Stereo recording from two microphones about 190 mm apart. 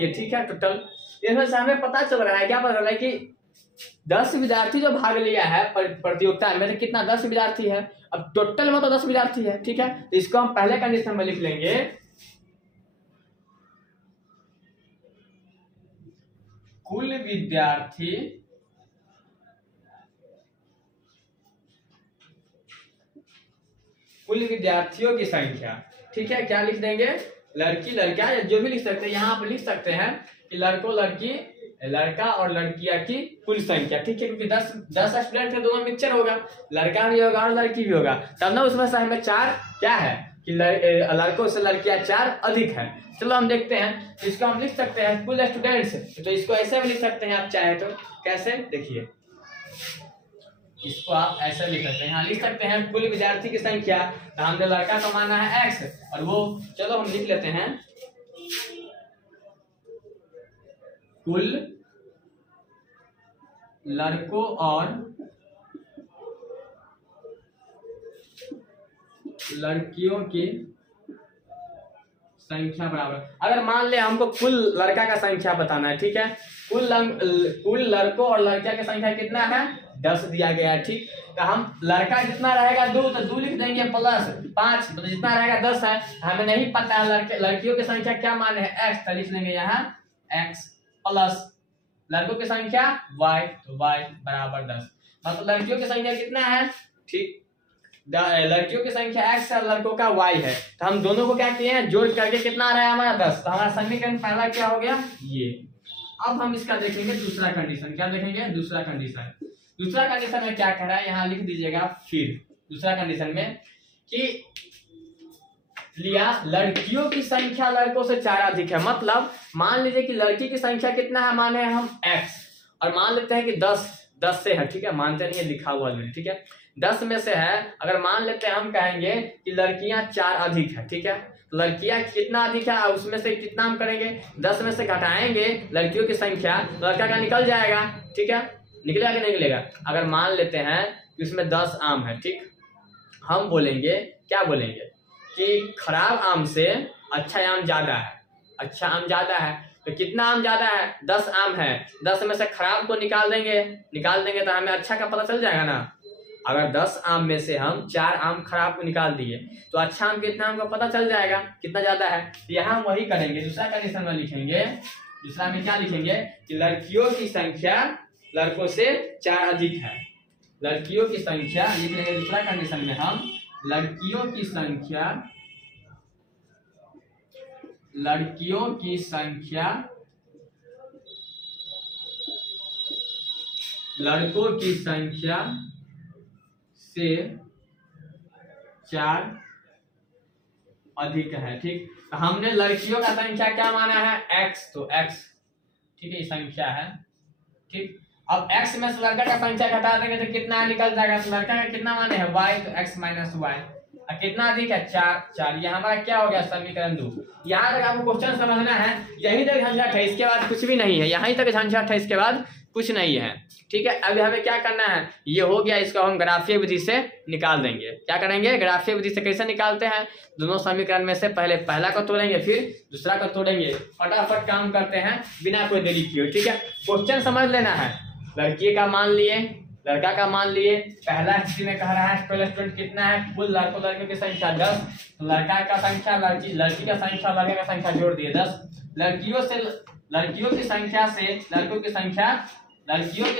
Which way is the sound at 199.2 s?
25° right (ahead or behind).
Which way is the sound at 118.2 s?
5° right (ahead or behind).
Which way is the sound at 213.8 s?
10° left (ahead or behind).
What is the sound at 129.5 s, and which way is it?
Speech, 10° left (ahead or behind).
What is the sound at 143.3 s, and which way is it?
Speech, 10° left (ahead or behind).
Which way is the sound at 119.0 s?
15° left (ahead or behind).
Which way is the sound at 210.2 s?
35° left (ahead or behind).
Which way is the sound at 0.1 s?
15° left (ahead or behind).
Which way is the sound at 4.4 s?
20° left (ahead or behind).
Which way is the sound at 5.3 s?
10° left (ahead or behind).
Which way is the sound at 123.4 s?
10° left (ahead or behind).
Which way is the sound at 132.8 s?
10° left (ahead or behind).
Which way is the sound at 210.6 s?
10° left (ahead or behind).